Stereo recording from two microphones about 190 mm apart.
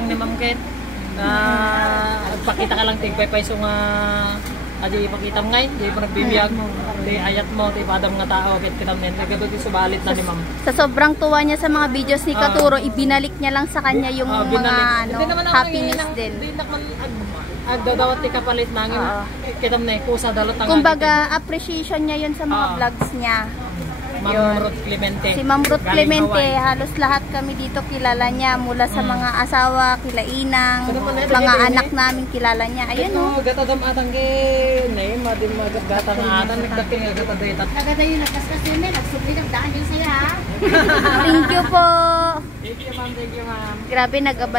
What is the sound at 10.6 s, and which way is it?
A woman's voice, 5° left (ahead or behind).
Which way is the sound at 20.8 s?
5° left (ahead or behind).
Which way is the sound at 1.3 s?
5° right (ahead or behind).